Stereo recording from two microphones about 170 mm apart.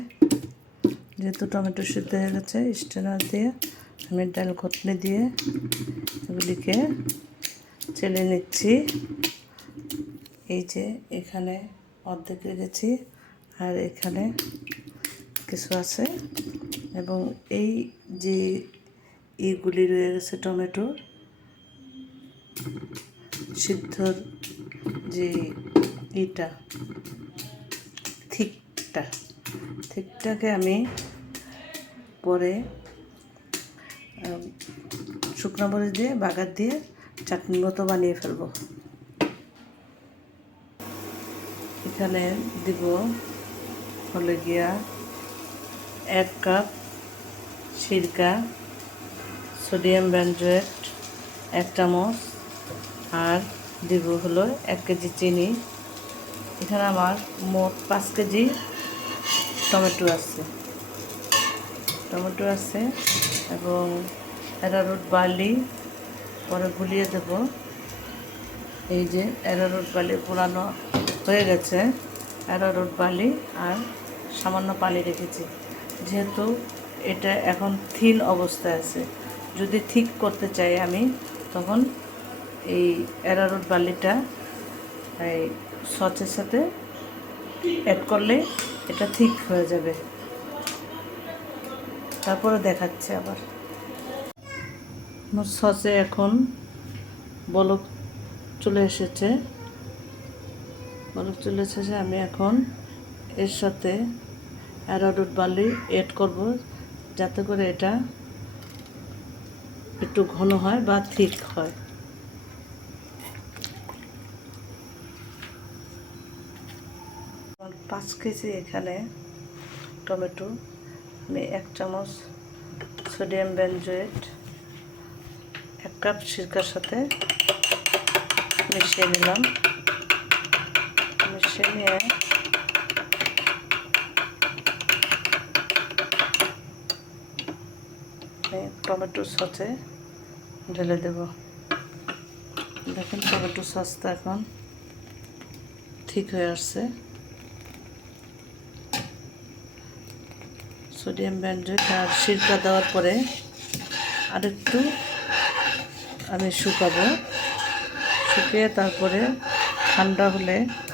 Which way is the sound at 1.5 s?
15° left (ahead or behind).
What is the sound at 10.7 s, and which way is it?
Speech, 30° left (ahead or behind).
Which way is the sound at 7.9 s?
5° left (ahead or behind).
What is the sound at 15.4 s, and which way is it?
Speech, 20° left (ahead or behind).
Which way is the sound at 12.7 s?
30° left (ahead or behind).